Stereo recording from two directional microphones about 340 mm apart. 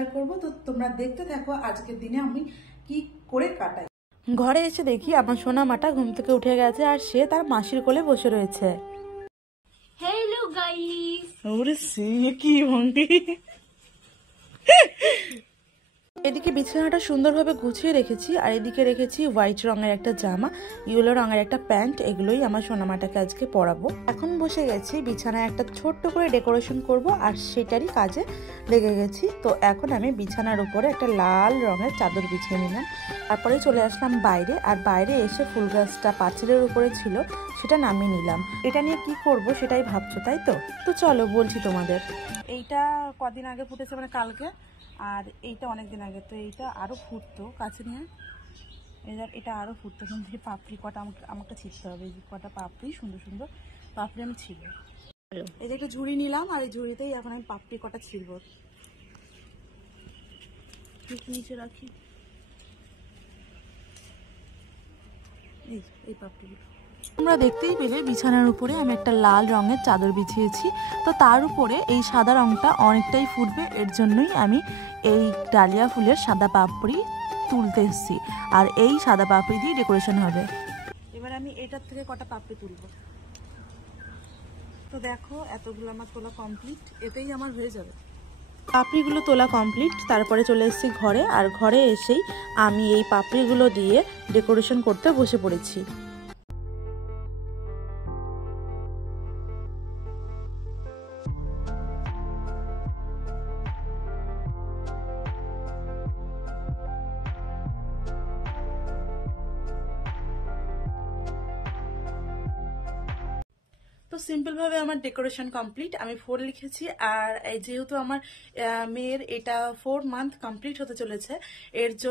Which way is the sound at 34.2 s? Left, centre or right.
Right.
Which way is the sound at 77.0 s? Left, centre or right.
Centre.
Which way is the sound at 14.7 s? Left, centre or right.
Centre.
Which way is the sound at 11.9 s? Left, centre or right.
Centre.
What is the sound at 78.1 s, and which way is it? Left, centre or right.
Speech, centre.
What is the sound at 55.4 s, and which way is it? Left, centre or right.
Speech, centre.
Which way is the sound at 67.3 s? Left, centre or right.
Centre.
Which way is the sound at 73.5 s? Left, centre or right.
Centre.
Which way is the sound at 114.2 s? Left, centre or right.
Centre.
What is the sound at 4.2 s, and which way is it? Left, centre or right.
Speech, centre.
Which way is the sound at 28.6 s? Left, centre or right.
Centre.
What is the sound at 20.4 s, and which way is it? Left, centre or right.
A woman's voice, centre.